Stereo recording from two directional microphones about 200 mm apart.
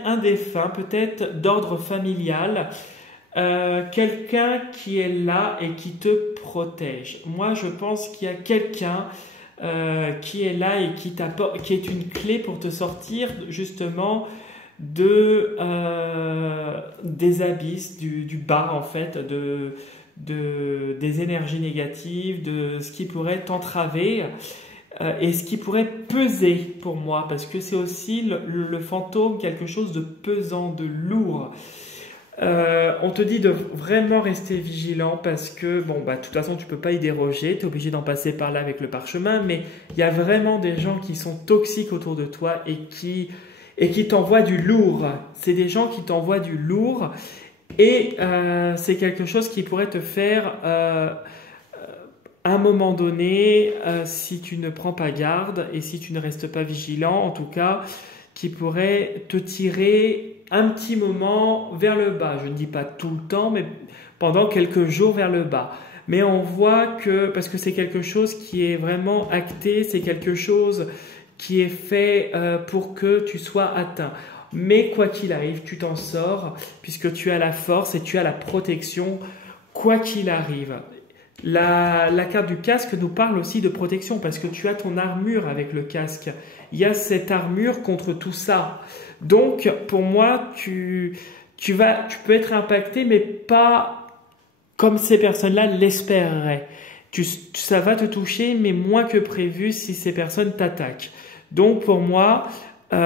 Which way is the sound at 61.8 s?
55° left (ahead or behind).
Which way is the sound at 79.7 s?
45° left (ahead or behind).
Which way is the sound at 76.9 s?
50° left (ahead or behind).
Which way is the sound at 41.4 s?
55° left (ahead or behind).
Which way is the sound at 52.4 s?
50° left (ahead or behind).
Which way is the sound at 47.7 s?
55° left (ahead or behind).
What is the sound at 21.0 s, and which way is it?
Speech, 35° left (ahead or behind).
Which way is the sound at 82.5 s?
55° left (ahead or behind).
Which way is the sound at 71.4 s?
50° left (ahead or behind).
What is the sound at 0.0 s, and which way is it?
A man's voice, 35° left (ahead or behind).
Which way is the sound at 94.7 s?
40° left (ahead or behind).